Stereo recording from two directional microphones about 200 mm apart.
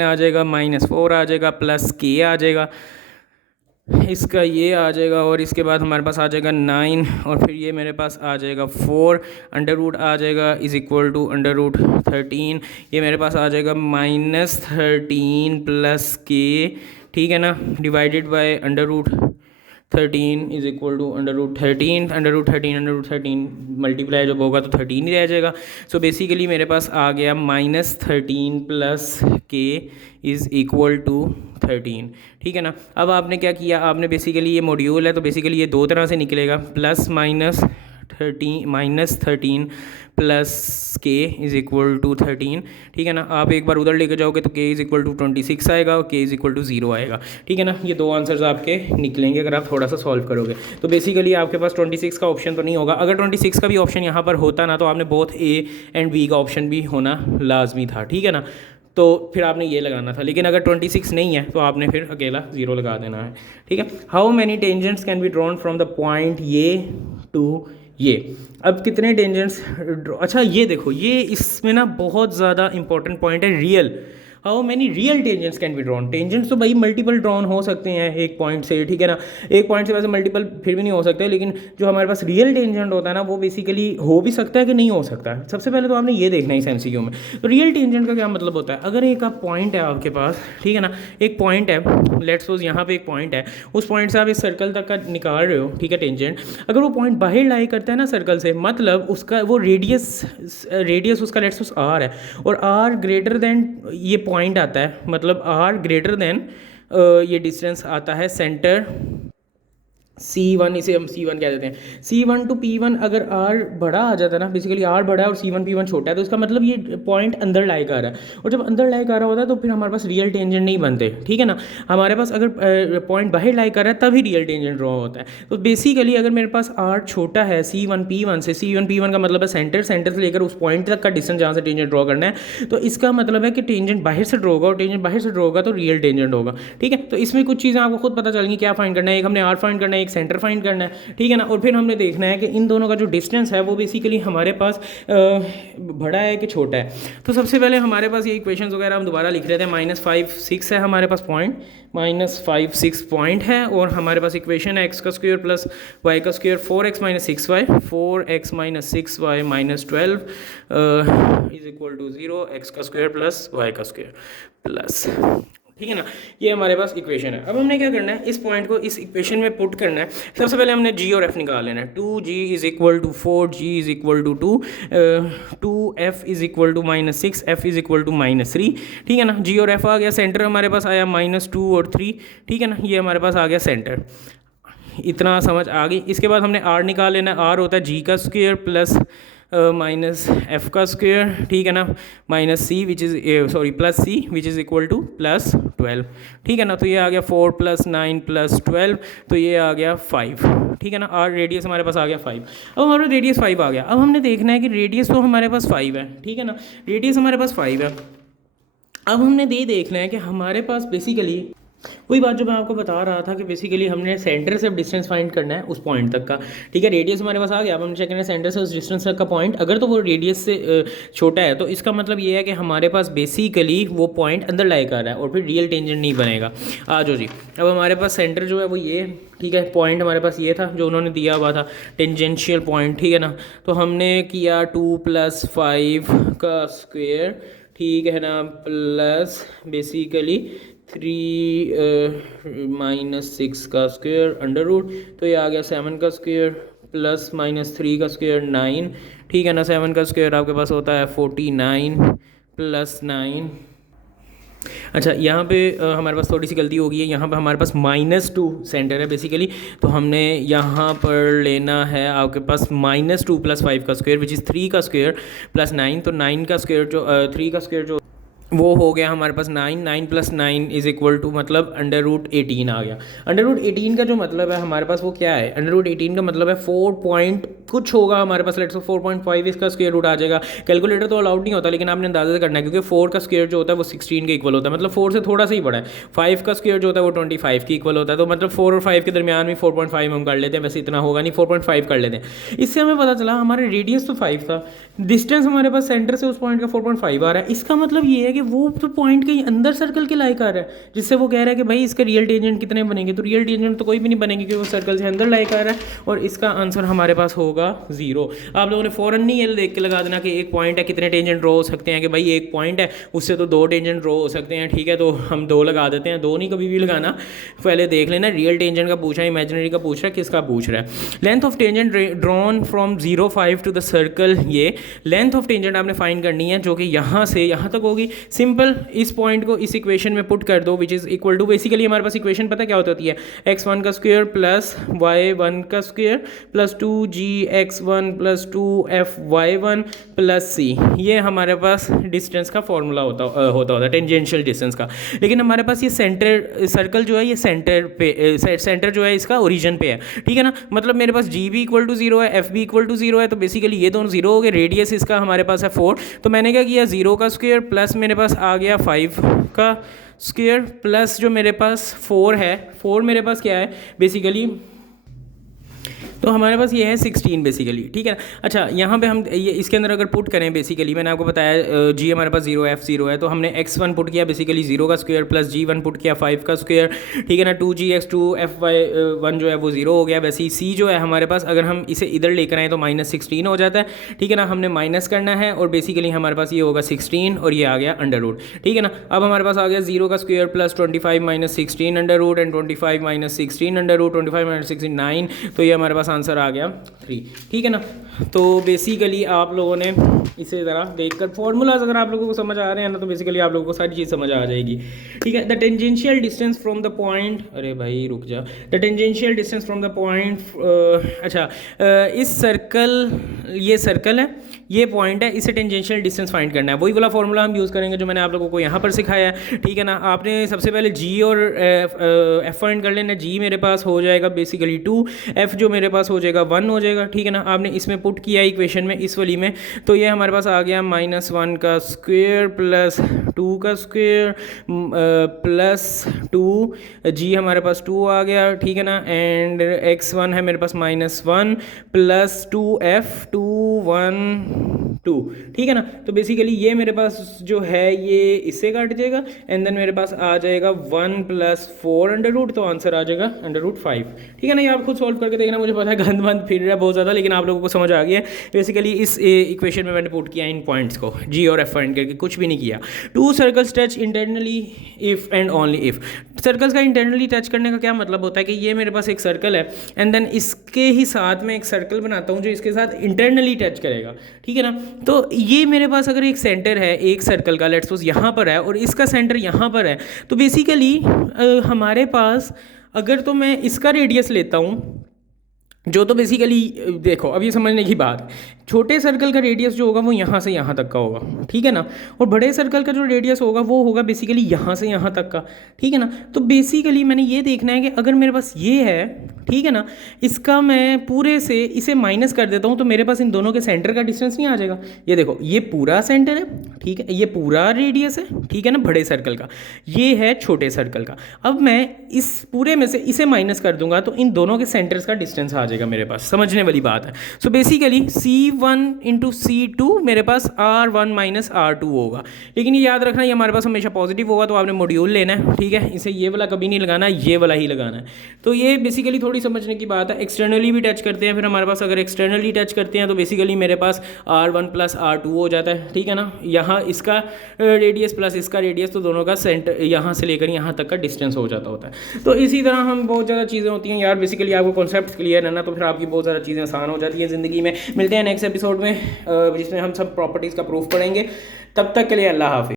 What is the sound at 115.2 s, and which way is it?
Speech, 25° right (ahead or behind).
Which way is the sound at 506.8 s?
25° right (ahead or behind).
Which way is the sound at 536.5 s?
35° right (ahead or behind).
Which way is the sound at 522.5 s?
30° right (ahead or behind).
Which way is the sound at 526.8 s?
45° right (ahead or behind).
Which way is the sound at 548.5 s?
15° right (ahead or behind).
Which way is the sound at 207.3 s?
50° right (ahead or behind).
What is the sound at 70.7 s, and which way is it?
Speech, 50° right (ahead or behind).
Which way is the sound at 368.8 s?
40° right (ahead or behind).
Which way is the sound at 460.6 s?
45° right (ahead or behind).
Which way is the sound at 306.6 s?
45° right (ahead or behind).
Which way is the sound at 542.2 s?
10° right (ahead or behind).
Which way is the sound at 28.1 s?
35° right (ahead or behind).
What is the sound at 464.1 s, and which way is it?
Speech, 25° right (ahead or behind).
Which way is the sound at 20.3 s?
25° right (ahead or behind).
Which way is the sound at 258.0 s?
25° right (ahead or behind).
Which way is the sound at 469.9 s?
55° right (ahead or behind).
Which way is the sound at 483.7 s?
30° right (ahead or behind).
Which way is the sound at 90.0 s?
55° right (ahead or behind).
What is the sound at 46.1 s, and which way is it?
Speech, 50° right (ahead or behind).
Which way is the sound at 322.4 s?
40° right (ahead or behind).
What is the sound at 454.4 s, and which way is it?
A man's voice, 45° right (ahead or behind).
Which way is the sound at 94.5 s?
25° right (ahead or behind).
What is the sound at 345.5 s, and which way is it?
Speech, 45° right (ahead or behind).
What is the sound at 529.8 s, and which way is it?
Speech, 25° right (ahead or behind).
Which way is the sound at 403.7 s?
35° right (ahead or behind).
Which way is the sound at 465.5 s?
45° right (ahead or behind).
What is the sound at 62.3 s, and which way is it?
Speech, 30° right (ahead or behind).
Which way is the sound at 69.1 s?
10° right (ahead or behind).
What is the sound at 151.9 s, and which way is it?
Speech, 25° right (ahead or behind).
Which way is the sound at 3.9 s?
40° right (ahead or behind).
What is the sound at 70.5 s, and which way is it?
A man's voice, 30° right (ahead or behind).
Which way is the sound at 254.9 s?
40° right (ahead or behind).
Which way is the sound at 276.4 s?
25° right (ahead or behind).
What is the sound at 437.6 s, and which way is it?
A man's voice, 35° right (ahead or behind).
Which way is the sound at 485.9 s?
40° right (ahead or behind).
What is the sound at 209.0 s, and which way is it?
Speech, 40° right (ahead or behind).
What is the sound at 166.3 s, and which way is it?
Speech, 25° right (ahead or behind).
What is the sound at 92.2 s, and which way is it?
Speech, 50° right (ahead or behind).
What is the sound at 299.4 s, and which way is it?
A woman's voice, 25° right (ahead or behind).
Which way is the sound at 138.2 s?
25° right (ahead or behind).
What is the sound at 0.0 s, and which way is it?
Speech, 45° right (ahead or behind).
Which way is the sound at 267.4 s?
20° right (ahead or behind).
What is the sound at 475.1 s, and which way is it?
Speech, 45° right (ahead or behind).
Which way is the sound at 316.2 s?
30° right (ahead or behind).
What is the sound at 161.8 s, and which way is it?
A man's voice, 60° right (ahead or behind).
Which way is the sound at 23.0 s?
30° right (ahead or behind).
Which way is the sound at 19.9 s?
50° right (ahead or behind).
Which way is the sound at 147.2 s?
50° right (ahead or behind).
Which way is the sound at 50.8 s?
20° right (ahead or behind).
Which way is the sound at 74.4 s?
40° right (ahead or behind).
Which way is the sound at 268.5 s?
45° right (ahead or behind).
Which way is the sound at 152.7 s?
45° right (ahead or behind).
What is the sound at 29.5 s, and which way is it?
A man's voice, 45° right (ahead or behind).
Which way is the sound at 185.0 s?
45° right (ahead or behind).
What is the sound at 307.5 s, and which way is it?
A man's voice, 30° right (ahead or behind).